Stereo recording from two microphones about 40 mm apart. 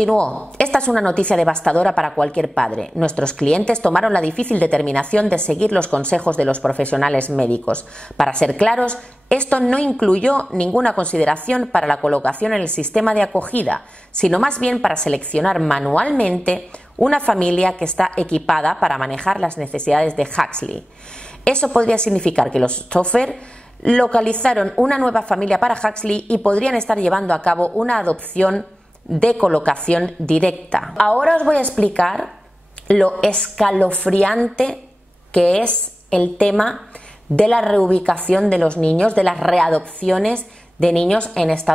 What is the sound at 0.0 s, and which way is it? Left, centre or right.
A woman's voice, left.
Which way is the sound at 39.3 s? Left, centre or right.
Centre.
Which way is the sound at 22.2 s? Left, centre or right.
Left.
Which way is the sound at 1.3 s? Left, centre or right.
Centre.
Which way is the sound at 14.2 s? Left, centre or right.
Centre.